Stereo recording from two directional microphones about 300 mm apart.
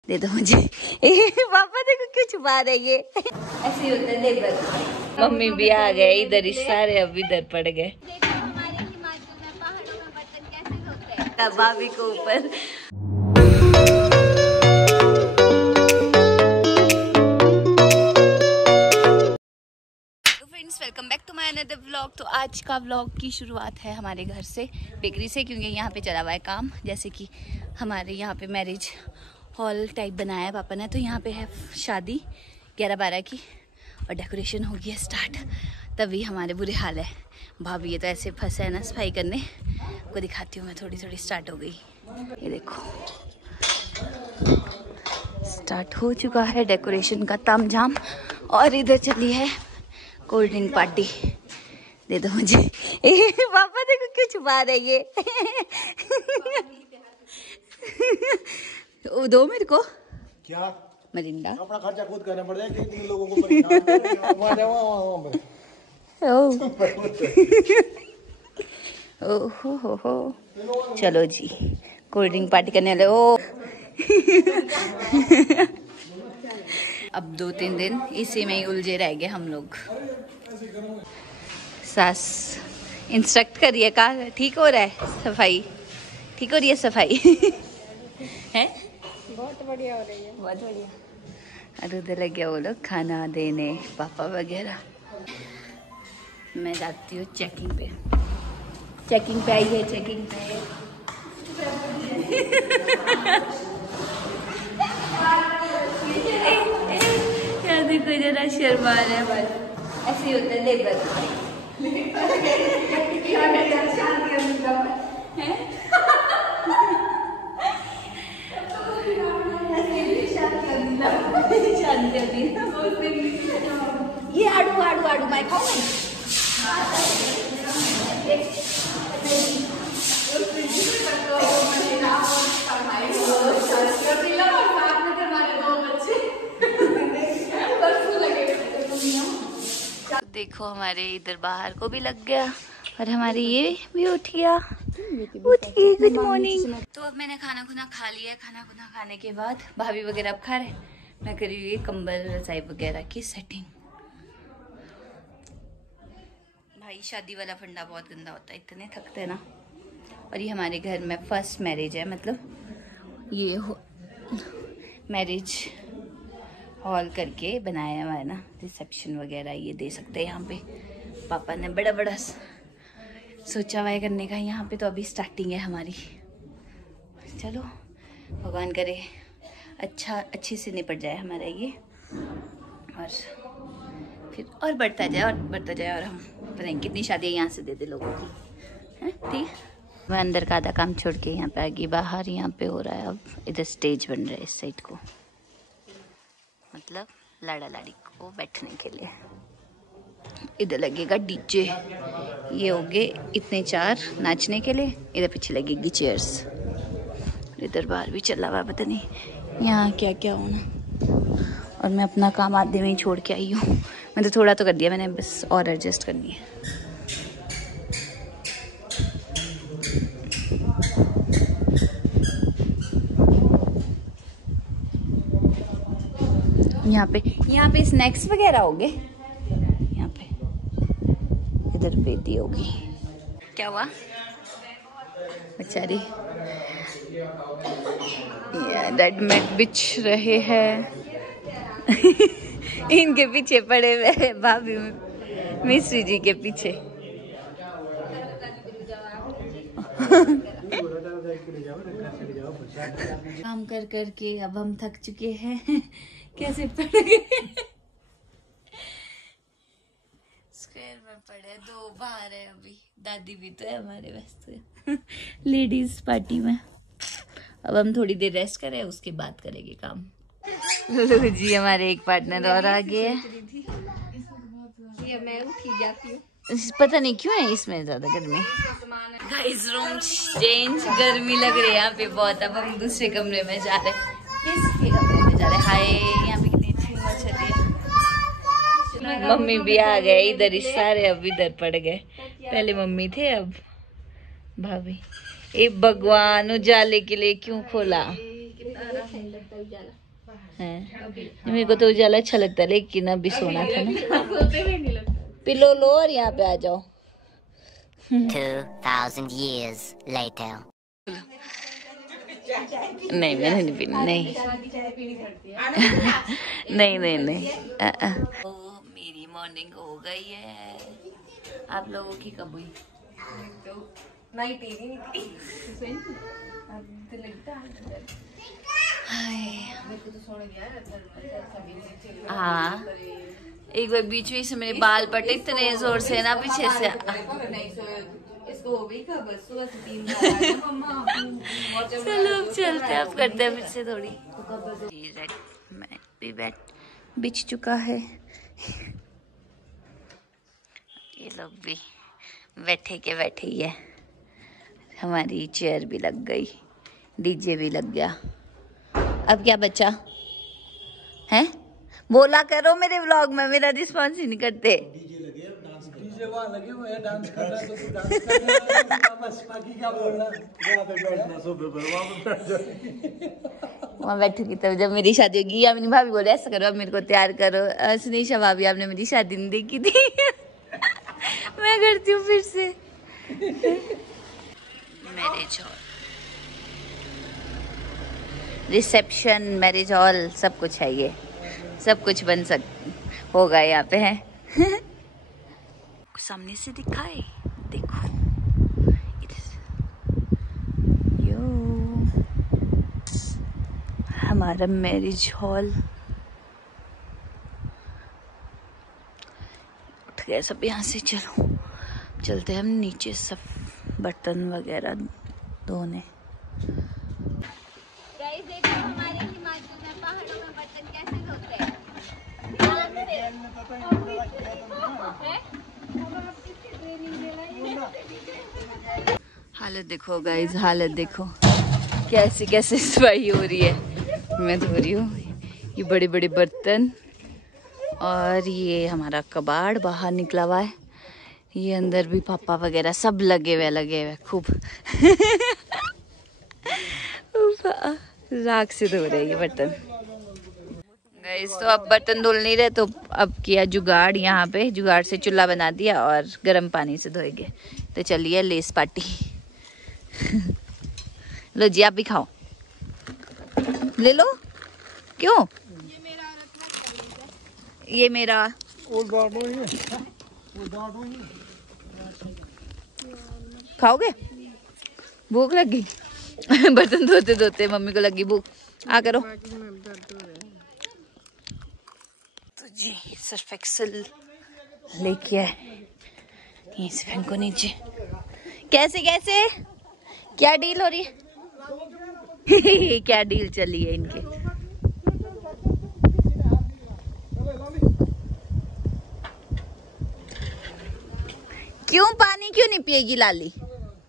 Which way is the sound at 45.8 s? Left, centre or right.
Centre.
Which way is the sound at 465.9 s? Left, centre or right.
Right.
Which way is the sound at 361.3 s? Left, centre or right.
Centre.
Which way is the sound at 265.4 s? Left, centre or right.
Centre.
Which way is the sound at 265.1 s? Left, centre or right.
Centre.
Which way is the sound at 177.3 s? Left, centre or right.
Centre.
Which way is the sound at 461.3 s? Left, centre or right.
Centre.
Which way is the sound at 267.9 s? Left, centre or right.
Centre.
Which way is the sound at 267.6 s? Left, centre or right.
Centre.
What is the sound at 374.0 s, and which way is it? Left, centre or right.
A woman's voice, centre.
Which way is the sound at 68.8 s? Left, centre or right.
Centre.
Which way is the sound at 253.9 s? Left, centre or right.
Centre.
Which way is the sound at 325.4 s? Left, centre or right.
Centre.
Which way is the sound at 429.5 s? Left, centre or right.
Centre.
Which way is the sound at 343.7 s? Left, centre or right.
Centre.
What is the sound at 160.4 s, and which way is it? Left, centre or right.
A woman's voice, centre.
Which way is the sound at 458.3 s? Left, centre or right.
Centre.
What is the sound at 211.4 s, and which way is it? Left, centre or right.
A woman's voice, centre.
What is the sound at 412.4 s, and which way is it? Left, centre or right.
Speech, centre.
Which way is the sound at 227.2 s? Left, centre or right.
Centre.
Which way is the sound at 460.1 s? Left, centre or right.
Centre.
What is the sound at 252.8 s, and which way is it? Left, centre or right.
Speech, centre.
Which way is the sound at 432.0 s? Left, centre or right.
Centre.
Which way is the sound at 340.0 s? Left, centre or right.
Centre.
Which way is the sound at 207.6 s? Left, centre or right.
Centre.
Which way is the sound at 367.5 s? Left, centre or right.
Centre.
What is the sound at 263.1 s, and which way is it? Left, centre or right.
A woman's voice, centre.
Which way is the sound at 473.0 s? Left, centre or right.
Centre.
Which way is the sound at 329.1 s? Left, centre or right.
Centre.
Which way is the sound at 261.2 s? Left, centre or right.
Right.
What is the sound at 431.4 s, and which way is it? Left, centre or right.
Slam, centre.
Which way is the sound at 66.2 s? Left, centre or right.
Centre.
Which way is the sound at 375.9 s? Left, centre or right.
Centre.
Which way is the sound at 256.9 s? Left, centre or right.
Centre.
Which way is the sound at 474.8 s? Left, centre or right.
Centre.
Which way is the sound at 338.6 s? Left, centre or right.
Left.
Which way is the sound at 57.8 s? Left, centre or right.
Centre.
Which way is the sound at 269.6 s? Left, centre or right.
Centre.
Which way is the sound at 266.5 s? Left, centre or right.
Centre.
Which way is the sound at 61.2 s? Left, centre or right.
Centre.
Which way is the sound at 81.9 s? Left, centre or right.
Centre.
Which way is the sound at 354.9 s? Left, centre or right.
Centre.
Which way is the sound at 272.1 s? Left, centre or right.
Centre.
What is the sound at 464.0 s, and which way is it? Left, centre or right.
Speech, centre.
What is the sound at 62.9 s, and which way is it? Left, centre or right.
Speech, centre.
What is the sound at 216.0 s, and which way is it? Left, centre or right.
A woman's voice, centre.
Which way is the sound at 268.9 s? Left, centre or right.
Centre.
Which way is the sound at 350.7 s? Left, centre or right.
Centre.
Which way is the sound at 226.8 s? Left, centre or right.
Centre.